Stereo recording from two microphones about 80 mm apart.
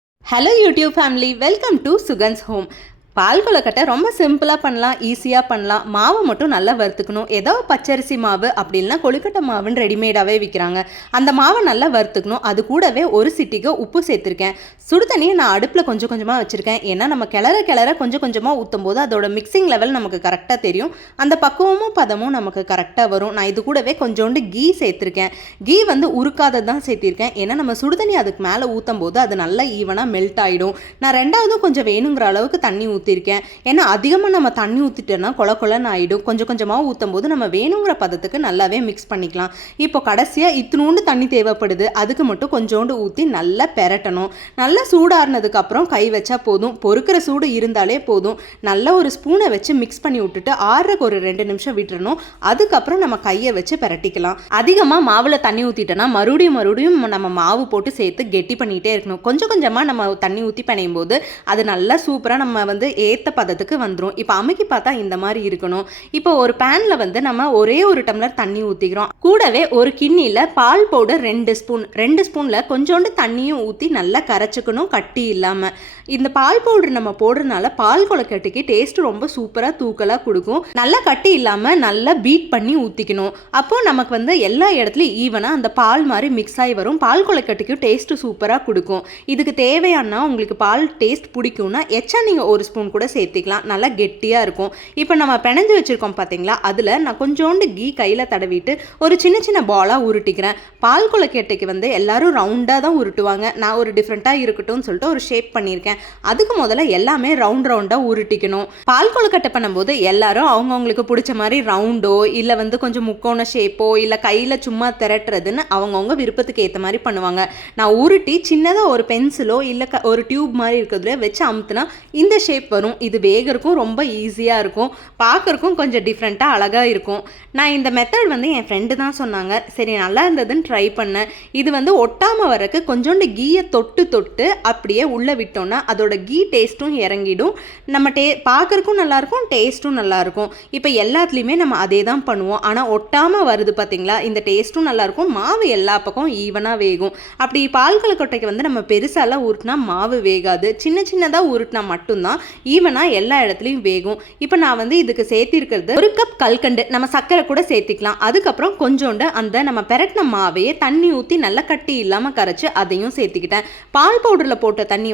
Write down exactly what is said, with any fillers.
Hello YouTube family, welcome to Sugan's home. பால் கொழுக்கட்டை ரொம்ப சிம்பிளாக பண்ணலாம், ஈஸியாக பண்ணலாம். மாவை மட்டும் நல்லா வறுத்துக்கணும். ஏதோ பச்சரிசி மாவு அப்படின்னா கொழுக்கட்டை மாவுன்னு ரெடிமேடாகவே விற்கிறாங்க. அந்த மாவை நல்லா வறுத்துக்கணும். அது கூடவே ஒரு சிட்டிக்கு உப்பு சேர்த்துருக்கேன். சுடு தண்ணியை நான் அடுப்பில் கொஞ்சம் கொஞ்சமாக வச்சுருக்கேன். ஏன்னா நம்ம கிளற கிளற கொஞ்சம் கொஞ்சமாக ஊற்றும் போது அதோட மிக்சிங் லெவல் நமக்கு கரெக்டாக தெரியும். அந்த பக்குவமும் பதமும் நமக்கு கரெக்டாக வரும். நான் இது கூடவே கொஞ்சோண்டு கீ சேர்த்துருக்கேன். கீ வந்து உருக்காத தான் சேர்த்திருக்கேன். ஏன்னா நம்ம சுடு தண்ணி அதுக்கு மேலே ஊற்றும் போது அது நல்லா ஈவனாக மெல்ட் ஆகிடும். நான் ரெண்டாவதும் கொஞ்சம் வேணுங்கிற அளவுக்கு தண்ணி ஊற்றிருக்கேன். ஏன்னா அதிகமாக நம்ம தண்ணி ஊற்றிட்டோன்னா கொல கொலன்னு ஆகிடும். கொஞ்சம் கொஞ்சமாக ஊற்றும் போது நம்ம வேணுங்கிற பதத்துக்கு நல்லாவே மிக்ஸ் பண்ணிக்கலாம். இப்போ கடைசியாக இத்தினூண்டு தண்ணி தேவைப்படுது. அதுக்கு மட்டும் கொஞ்சோண்டு ஊற்றி நல்லா பெரட்டணும். நல்லா சூடாறினதுக்கப்புறம் கை வச்சா போதும். பொறுக்கிற சூடு இருந்தாலே போதும். நல்லா ஒரு ஸ்பூனை வச்சு மிக்ஸ் பண்ணி விட்டுட்டு ஆறுக்கு ஒரு ரெண்டு நிமிஷம் விட்டுறணும். அதுக்கப்புறம் நம்ம கையை வச்சு பெரட்டிக்கலாம். அதிகமாக மாவில் தண்ணி ஊற்றிட்டோன்னா மறுபடியும் மறுபடியும் நம்ம மாவு போட்டு சேர்த்து கெட்டி பண்ணிகிட்டே இருக்கணும். கொஞ்சம் கொஞ்சமாக நம்ம தண்ணி ஊற்றி பனையும் போது அது நல்லா சூப்பராக நம்ம வந்து ஏற்ற பதத்துக்கு வந்துடும். இப்போ அமுக்கி பார்த்தா இந்த மாதிரி இருக்கணும். இப்போ ஒரு பேனில் வந்து நம்ம ஒரே ஒரு டம்ளர் தண்ணி ஊற்றிக்கிறோம். கூடவே ஒரு கிண்ணியில் பால் பவுடர் ரெண்டு ஸ்பூன் ரெண்டு ஸ்பூனில் கொஞ்சோண்டு தண்ணியும் ஊற்றி நல்லா கரைச்சிக்கணும், கட்டி இல்லாமல். இந்த பால் பவுடர் நம்ம போடுறதுனால பால் கொழுக்கட்டைக்கு டேஸ்ட் ரொம்ப சூப்பராக தூக்கலாக கொடுக்கும். நல்லா கட்டி இல்லாமல் நல்லா பீட் பண்ணி ஊற்றிக்கணும். அப்போது நமக்கு வந்து எல்லா இடத்துலையும் ஈவனாக அந்த பால் மாதிரி மிக்ஸ் ஆகி வரும். பால் கொழுக்கட்டைக்கும் டேஸ்ட்டு சூப்பராக கொடுக்கும். இதுக்கு தேவையானா உங்களுக்கு பால் டேஸ்ட் பிடிக்கும்னா எச்சா நீங்கள் ஒரு ஸ்பூன் கூட சேர்த்திக்கலாம். நல்லா கெட்டியாக இருக்கும். இப்போ நம்ம பிணைஞ்சு வச்சுருக்கோம் பார்த்தீங்களா, அதில் நான் கொஞ்சோண்டு கீ கையில் தடவிட்டு ஒரு சின்ன சின்ன பாலாக உருட்டிக்கிறேன். பால் கொழுக்கட்டைக்கு வந்து எல்லாரும் ரவுண்டாக தான் உருட்டுவாங்க. நான் ஒரு டிஃப்ரெண்ட்டாக இருக்கட்டும்னு சொல்லிட்டு ஒரு ஷேப் பண்ணியிருக்கேன். அதுக்கு முதல்ல எல்லாமே ரவுண்ட் ரவுண்டாக உருட்டிக்கணும். பால் கொழுக்கட்டை பண்ணும்போது எல்லாரும் அவங்கவுங்களுக்கு பிடிச்ச மாதிரி ரவுண்டோ இல்லை வந்து கொஞ்சம் முக்கோண ஷேப்போ இல்லை கையில் சும்மா திரட்டுறதுன்னு அவங்கவுங்க விருப்பத்துக்கு ஏற்ற மாதிரி பண்ணுவாங்க. நான் உருட்டி சின்னதாக ஒரு பென்சிலோ இல்லை ஒரு டியூப் மாதிரி இருக்கிறதுல வச்சு அமுத்துனா இந்த ஷேப் வரும். இது வேகறக்கும் ரொம்ப ஈஸியாக இருக்கும். பார்க்கறக்கும் கொஞ்சம் டிஃப்ரெண்ட்டாக அழகாக இருக்கும். நான் இந்த மெத்தட் வந்து என் ஃப்ரெண்டு தான் சொன்னாங்க. சரி நல்லா இருந்ததுன்னு ட்ரை பண்ணேன். இது வந்து ஒட்டாமல் வரக்கு கொஞ்சோண்டு கீயை தொட்டு தொட்டு அப்படியே உள்ளே விட்டோன்னா அதோட கீ டேஸ்ட்டும் இறங்கிடும். நம்ம டே பார்க்கறக்கும் நல்லாயிருக்கும், டேஸ்ட்டும் நல்லாயிருக்கும். இப்போ எல்லாத்துலேயுமே நம்ம அதே தான் பண்ணுவோம். ஆனால் ஒட்டாமல் வருது பார்த்தீங்களா, இந்த டேஸ்ட்டும் நல்லாயிருக்கும். மாவு எல்லா பக்கம் ஈவனாக வேகும். அப்படி பால் கொழுக்கட்டைக்கு வந்து நம்ம பெருசாலாம் உருட்டினா மாவு வேகாது. சின்ன சின்னதாக உருட்டினா மட்டும்தான் ஈவனாக எல்லா இடத்துலையும் வேகும். இப்போ நான் வந்து இதுக்கு சேர்த்திருக்கிறது ஒரு கப் கல்கண்டு, நம்ம சர்க்கரை கூட சேர்த்திக்கலாம். அதுக்கப்புறம் கொஞ்சோண்டு அந்த நம்ம பெரட்டின மாவையே தண்ணி ஊற்றி நல்லா கட்டி இல்லாமல் கரைச்சி அதையும் சேர்த்திக்கிட்டேன். பால் பவுடரில் போட்ட தண்ணி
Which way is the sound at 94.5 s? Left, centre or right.
Right.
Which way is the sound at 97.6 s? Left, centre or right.
Right.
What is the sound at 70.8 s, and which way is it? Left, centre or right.
A woman's voice, right.